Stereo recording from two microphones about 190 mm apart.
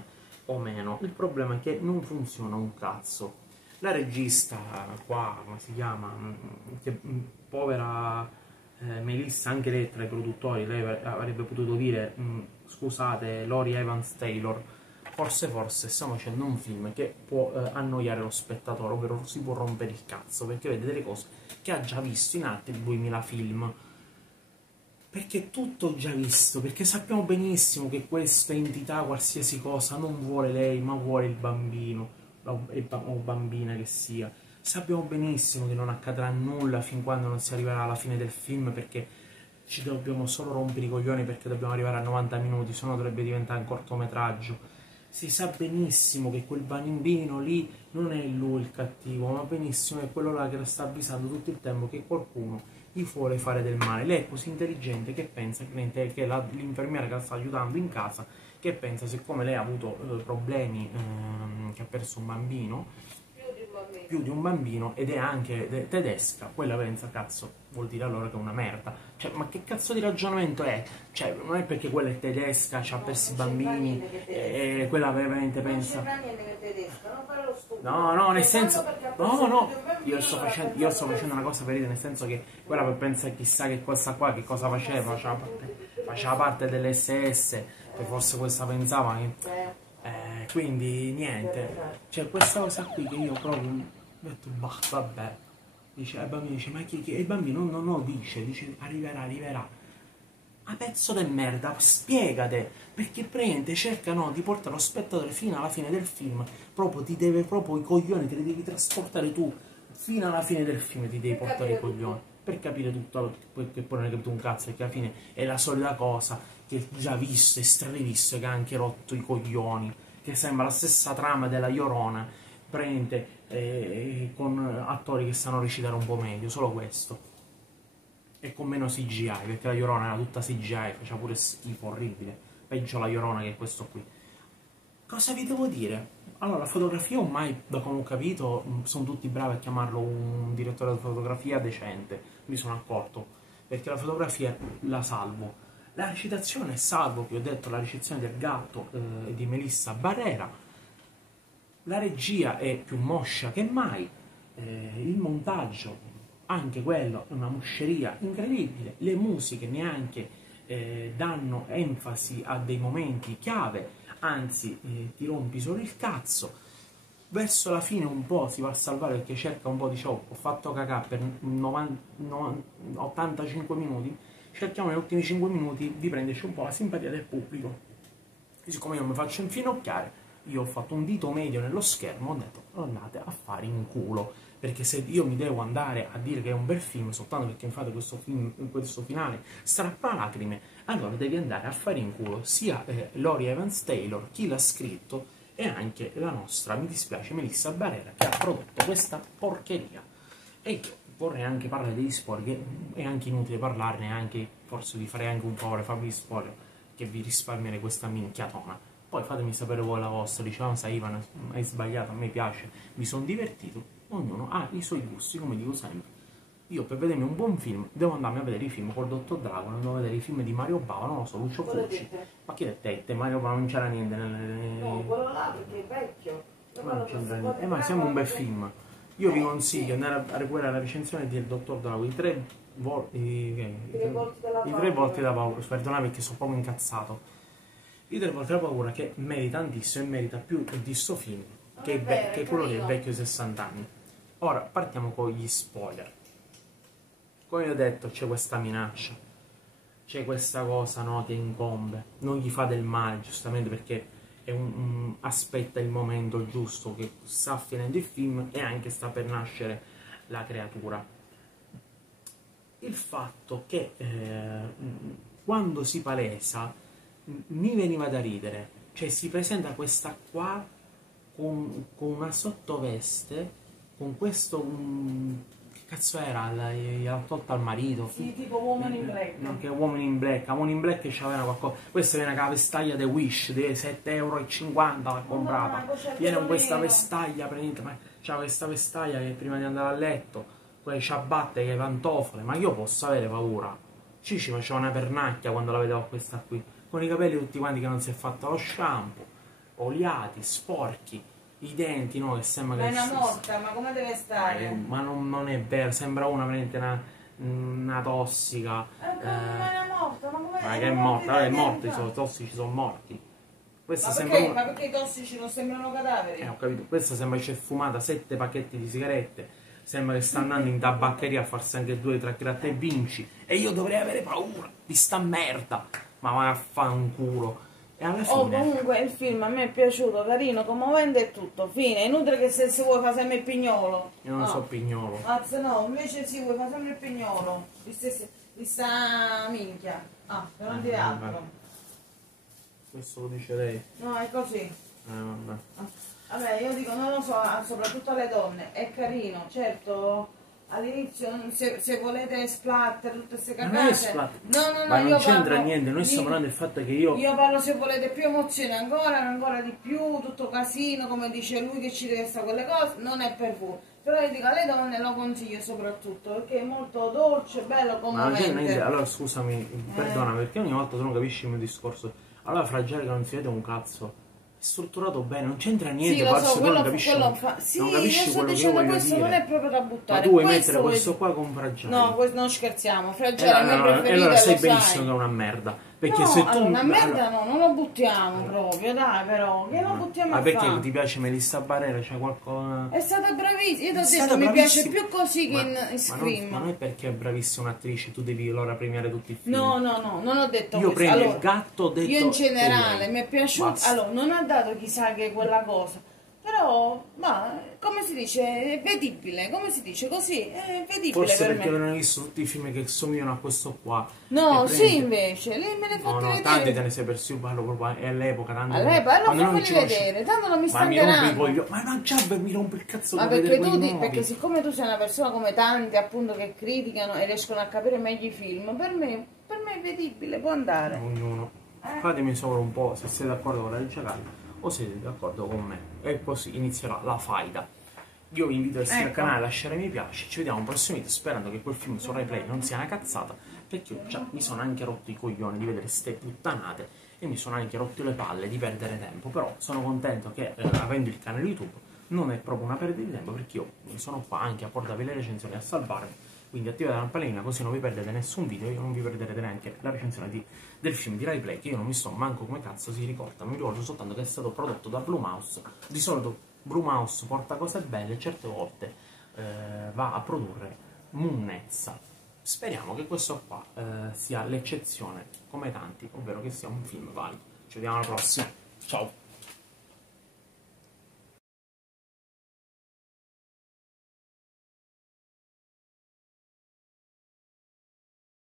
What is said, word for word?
o meno. Il problema è che non funziona un cazzo. La regista qua, come si chiama, che povera eh, Melissa, anche lei tra i produttori, lei avrebbe potuto dire mh, scusate, Lori Evans Taylor, forse forse stiamo facendo un film che può eh, annoiare lo spettatore, ovvero si può rompere il cazzo, perché vede delle cose che ha già visto in altri duemila film, perché è tutto già visto, perché sappiamo benissimo che questa entità, qualsiasi cosa, non vuole lei, ma vuole il bambino o bambina che sia. Sappiamo benissimo che non accadrà nulla fin quando non si arriverà alla fine del film, perché ci dobbiamo solo rompere i coglioni, perché dobbiamo arrivare a novanta minuti, se no dovrebbe diventare un cortometraggio. Si sa benissimo che quel bambino lì non è lui il cattivo, ma benissimo è quello là che la sta avvisando tutto il tempo che qualcuno gli vuole fare del male. Lei è così intelligente che pensa che è l'infermiera che la sta aiutando in casa, che pensa, siccome lei ha avuto eh, problemi, eh, che ha perso un bambino, più di un bambino. più di un bambino, ed è anche tedesca, quella pensa, cazzo, vuol dire allora che è una merda. Cioè, ma che cazzo di ragionamento è? Cioè, non è perché quella è tedesca, ci ha perso i bambini, e quella veramente pensa... Non c'è niente che è tedesca, non fare lo stupido. No, no, nel senso... No, no, io sto facendo, io sto facendo una cosa per dire, nel senso che quella pensa chissà che cosa qua, che cosa faceva, faceva parte, faceva parte dell'esse esse, che forse questa pensava che... Eh, quindi, niente. Cioè, questa cosa qui che io proprio... Ho detto, bah, vabbè. Dice, il bambino dice, ma chi, chi? E il bambino non lo dice, dice, arriverà, arriverà. A pezzo di merda, spiegate, perché prende, cercano di portare lo spettatore fino alla fine del film, proprio ti deve, proprio i coglioni, te li devi trasportare tu, fino alla fine del film ti devi portare i coglioni, per capire tutto, che poi non hai capito un cazzo, perché alla fine è la solita cosa, che già visto e strarivisto, che ha anche rotto i coglioni, che sembra la stessa trama della Llorona, prende... E con attori che sanno recitare un po' meglio, solo questo, e con meno C G I, perché la Llorona era tutta C G I, faceva pure schifo, orribile, peggio la Llorona che questo qui. Cosa vi devo dire? Allora, la fotografia ormai, da come ho capito, sono tutti bravi a chiamarlo un direttore di fotografia decente, mi sono accorto, perché la fotografia la salvo, la recitazione salvo, che ho detto, la recitazione del gatto eh, di Melissa Barrera. La regia è più moscia che mai, eh, il montaggio, anche quello, è una mosceria incredibile, le musiche neanche eh, danno enfasi a dei momenti chiave, anzi eh, ti rompi solo il cazzo. Verso la fine un po' si va a salvare, perché cerca un po' di ciò, ho fatto cacà per novanta, novanta, ottantacinque minuti, cerchiamo negli ultimi cinque minuti di prenderci un po' la simpatia del pubblico, e siccome io mi faccio infinocchiare, io ho fatto un dito medio nello schermo, ho detto andate a fare in culo, perché se io mi devo andare a dire che è un bel film soltanto perché mi fate questo film, questo finale strappa lacrime, allora devi andare a fare in culo sia eh, Lori Evans Taylor, chi l'ha scritto, e anche la nostra, mi dispiace, Melissa Barrera, che ha prodotto questa porcheria. E io vorrei anche parlare degli spoiler, che è anche inutile parlarne, anche forse vi farei anche un favore farvi spoiler, che vi risparmierei questa minchiatona. Poi fatemi sapere voi la vostra, diciamo, se Ivan hai sbagliato, a me piace, mi sono divertito, ognuno ha i suoi gusti, come dico sempre. Io per vedermi un buon film devo andarmi a vedere i film col dottor Dragon, devo vedere i film di Mario Bava, non lo so, Lucio Fulci. Ma chi è te? Mario Bava non c'era niente nelle... No, quello là perché è vecchio. Ma non c'entra niente. Eh, ma siamo un bel film. Io vi consiglio di andare a recuperare la recensione del dottor Dragon, i tre, vol i, okay, i, tre, i tre volti della paura, perdonate perché sono proprio incazzato. I tre volte la paura, che merita tantissimo e merita più di sto film, che è, che è quello che è vecchio sessanta anni. Ora partiamo con gli spoiler. Come ho detto, c'è questa minaccia, c'è questa cosa, no, che incombe, non gli fa del male, giustamente, perché è un, un, aspetta il momento giusto, che sta finendo il film e anche sta per nascere la creatura. Il fatto che eh, quando si palesa mi veniva da ridere, cioè si presenta questa qua con, con una sottoveste, con questo, um, che cazzo era, l'ha tolta al marito? Sì, tipo Woman in Black. No, che Woman in Black, a Woman in Black c'aveva qualcosa, questa viene con la vestaglia di Wish, di sette e cinquanta euro l'ha comprata, viene con questa vestaglia, c'ha questa vestaglia che prima di andare a letto, quelle ciabatte, che pantofole, ma io posso avere paura? Ci ci faceva una pernacchia quando la vedevo questa qui, con i capelli tutti quanti che non si è fatto lo shampoo, oliati, sporchi, i denti, no, che sembra che... È una morta, ma come deve stare? Eh, ma non, non è vero, sembra una veramente una, una tossica. Eh, eh, ma è una morta, ma come... Ma che è morta, è morta, sono tossici, sono morti. Questa ma, perché, una... ma perché i tossici non sembrano cadaveri? Eh, ho capito, questa sembra che c'è fumata sette pacchetti di sigarette, sembra che sta andando in tabaccheria a farsi anche due o tre gratta e vinci, e io dovrei avere paura di sta merda, ma vai a fare un culo. E alla fine... Oh, comunque il film a me è piaciuto, carino, commovente e tutto, fine, è inutile che se si vuole fare sempre il pignolo. Io non no. so pignolo. Mazza no, invece si vuole fare sempre il pignolo, di sta minchia. Ah, per non dire altro. Questo lo dice lei? No, è così. Eh, vabbè. Ah. Vabbè, io dico, non lo so, soprattutto alle donne, è carino, certo... All'inizio, se, se volete splatter, tutte queste cagate, no, no, no, ma non c'entra niente, noi stiamo parlando del fatto che io... Io parlo se volete più emozione ancora, ancora di più, tutto casino, come dice lui che ci deve stare quelle cose, non è per voi. Però io dico alle donne lo consiglio soprattutto, perché è molto dolce, bello, commovente. Ma allora scusami, perdona, eh. perché ogni volta tu non capisci il mio discorso. Allora Fragile che non si vede un cazzo. È strutturato bene, non c'entra niente, sì, lo so, quello, non capisci, quello fa... sì, non capisci quello che io voglio questo dire. Non è proprio da buttare. Ma tu vuoi questo mettere questo qua con Fragile? No, questo non scherziamo, Fragile è il mio preferito, e allora sai benissimo che è una merda. Perché no, se tu... allora, una merda no, non lo buttiamo proprio, dai però, che lo buttiamo a fare? Ma perché ti piace Melissa Barrera, c'è qualcosa... È stata bravissima, io ti ho detto, mi piace più così che in, in Scream. Ma non è perché è bravissima un'attrice, tu devi allora premiare tutti i film. No, no, no, non ho detto io questo. Io prendo il gatto, ho detto... Io in generale, mi è piaciuto, allora, non ha dato chissà che quella cosa, però, ma, come si dice, è vedibile, come si dice così, è vedibile. Forse per perché me. Non hai visto tutti i film che somigliano a questo qua. No, sì invece, lei me ne fa no, no, vedere. Tanti te ne sei persi, io parlo proprio all'epoca, all'epoca, allora fammi vedere, tanto non mi stancherando. Ma non già mi rompo il cazzo ma perché tu di, perché siccome tu sei una persona come tanti appunto che criticano e riescono a capire meglio i film, per me, per me è vedibile, può andare. Ognuno. Eh? Fatemi solo un po' se siete d'accordo con la legge Carla o siete d'accordo con me, e così inizierà la faida. Io vi invito a iscrivervi ecco. al canale, a lasciare mi piace, ci vediamo al prossimo video, sperando che quel film su Rai Play non sia una cazzata, perché io già mi sono anche rotto i coglioni di vedere ste puttanate e mi sono anche rotto le palle di perdere tempo, però sono contento che eh, avendo il canale YouTube non è proprio una perdita di tempo, perché io sono qua anche a portarvi le recensioni, a salvarmi, quindi attivate la campanellina così non vi perdete nessun video, io non vi perderete neanche la recensione di, del film di Rai Play, che io non mi sto manco come cazzo si ricorda, mi ricordo soltanto che è stato prodotto da Blumhouse. Di solito Blumhouse porta cose belle, certe volte eh, va a produrre munnezza. Speriamo che questo qua eh, sia l'eccezione come tanti, ovvero che sia un film valido. Ci vediamo alla prossima, ciao!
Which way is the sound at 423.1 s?
25° left (ahead or behind).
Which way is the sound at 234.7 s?
5° left (ahead or behind).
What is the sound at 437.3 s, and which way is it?
Speech, centre (ahead or behind).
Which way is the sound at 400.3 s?
35° left (ahead or behind).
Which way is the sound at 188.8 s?
Centre (ahead or behind).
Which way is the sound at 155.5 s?
10° left (ahead or behind).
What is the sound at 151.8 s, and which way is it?
Speech, 5° left (ahead or behind).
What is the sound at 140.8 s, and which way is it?
Speech, 5° left (ahead or behind).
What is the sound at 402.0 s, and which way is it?
A woman's voice, 40° left (ahead or behind).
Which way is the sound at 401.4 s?
Centre (ahead or behind).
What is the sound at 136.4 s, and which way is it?
Speech, 10° left (ahead or behind).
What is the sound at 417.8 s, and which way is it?
Speech, centre (ahead or behind).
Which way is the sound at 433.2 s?
10° left (ahead or behind).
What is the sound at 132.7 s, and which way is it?
Speech, 10° left (ahead or behind).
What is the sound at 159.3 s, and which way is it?
Speech, 5° left (ahead or behind).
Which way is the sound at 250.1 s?
10° left (ahead or behind).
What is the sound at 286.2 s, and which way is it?
Speech, 5° left (ahead or behind).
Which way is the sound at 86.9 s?
10° left (ahead or behind).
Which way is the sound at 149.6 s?
Centre (ahead or behind).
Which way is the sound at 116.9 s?
5° left (ahead or behind).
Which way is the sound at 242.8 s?
Centre (ahead or behind).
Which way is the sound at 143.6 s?
Centre (ahead or behind).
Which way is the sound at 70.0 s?
5° left (ahead or behind).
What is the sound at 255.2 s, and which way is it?
Speech, centre (ahead or behind).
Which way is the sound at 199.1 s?
5° left (ahead or behind).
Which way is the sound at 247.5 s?
5° left (ahead or behind).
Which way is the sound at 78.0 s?
10° left (ahead or behind).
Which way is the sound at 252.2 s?
Centre (ahead or behind).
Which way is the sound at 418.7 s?
25° left (ahead or behind).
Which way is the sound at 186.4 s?
Centre (ahead or behind).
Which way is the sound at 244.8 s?
Centre (ahead or behind).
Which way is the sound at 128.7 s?
Centre (ahead or behind).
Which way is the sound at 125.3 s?
Centre (ahead or behind).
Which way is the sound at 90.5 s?
Centre (ahead or behind).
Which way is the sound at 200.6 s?
Centre (ahead or behind).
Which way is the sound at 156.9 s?
10° left (ahead or behind).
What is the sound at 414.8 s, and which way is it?
A woman's voice, 25° left (ahead or behind).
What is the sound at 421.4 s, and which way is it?
Speech, 10° left (ahead or behind).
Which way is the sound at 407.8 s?
35° left (ahead or behind).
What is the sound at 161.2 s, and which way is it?
Speech, 10° left (ahead or behind).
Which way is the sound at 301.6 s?
Centre (ahead or behind).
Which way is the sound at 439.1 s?
10° left (ahead or behind).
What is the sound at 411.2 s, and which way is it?
Speech, 10° left (ahead or behind).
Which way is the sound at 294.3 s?
5° left (ahead or behind).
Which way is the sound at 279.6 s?
10° left (ahead or behind).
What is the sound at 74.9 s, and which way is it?
Speech, 10° left (ahead or behind).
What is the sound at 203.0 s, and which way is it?
Speech, centre (ahead or behind).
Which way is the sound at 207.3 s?
Centre (ahead or behind).